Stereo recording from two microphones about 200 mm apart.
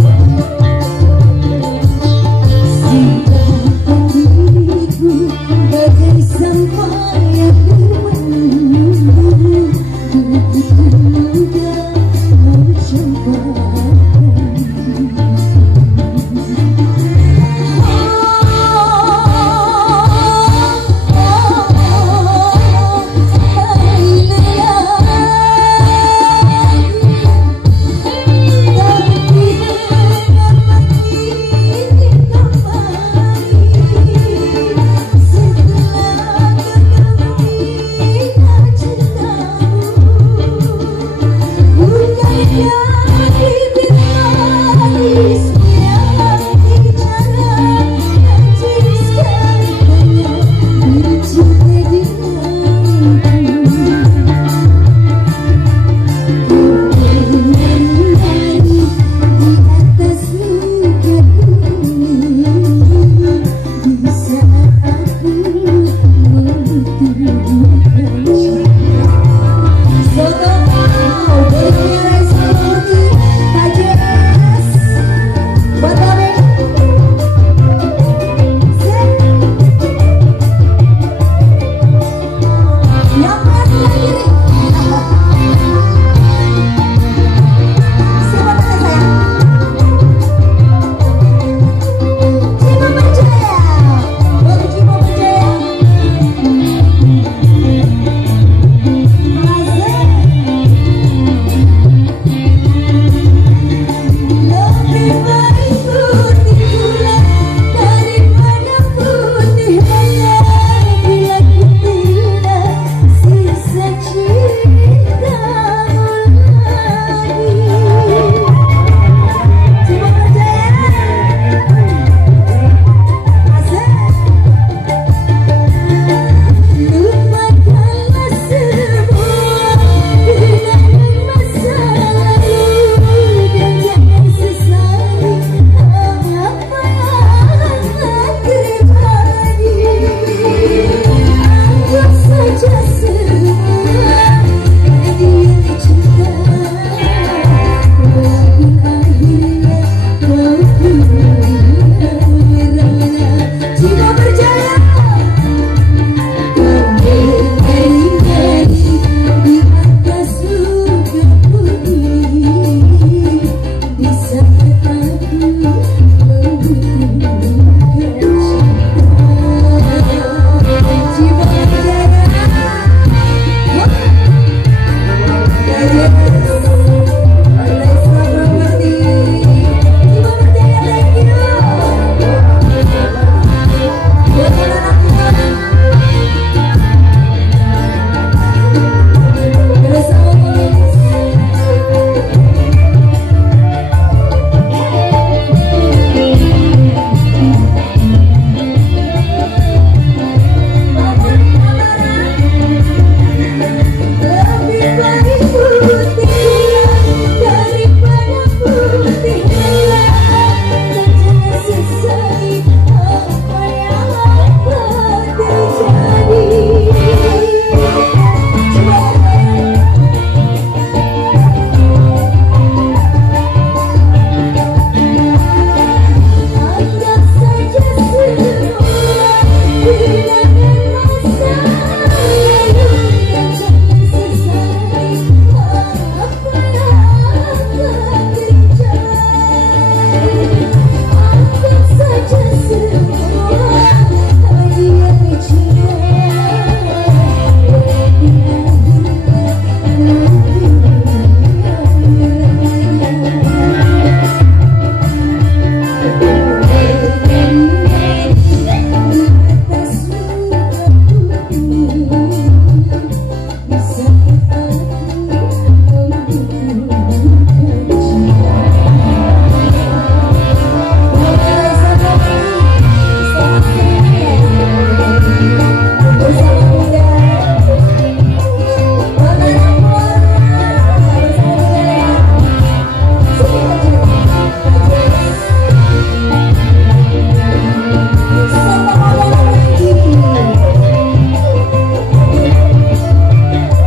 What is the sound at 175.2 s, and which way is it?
Music, 55° left (ahead or behind).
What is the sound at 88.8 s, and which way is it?
Music, 15° right (ahead or behind).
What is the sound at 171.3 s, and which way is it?
Music, 50° left (ahead or behind).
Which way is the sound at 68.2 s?
35° right (ahead or behind).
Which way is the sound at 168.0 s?
55° left (ahead or behind).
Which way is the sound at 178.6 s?
55° left (ahead or behind).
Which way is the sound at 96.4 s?
20° left (ahead or behind).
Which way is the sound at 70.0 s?
35° right (ahead or behind).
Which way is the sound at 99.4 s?
30° left (ahead or behind).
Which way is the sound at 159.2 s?
50° left (ahead or behind).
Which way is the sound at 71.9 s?
35° right (ahead or behind).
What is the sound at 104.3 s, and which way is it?
Music, 35° left (ahead or behind).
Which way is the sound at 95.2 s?
5° right (ahead or behind).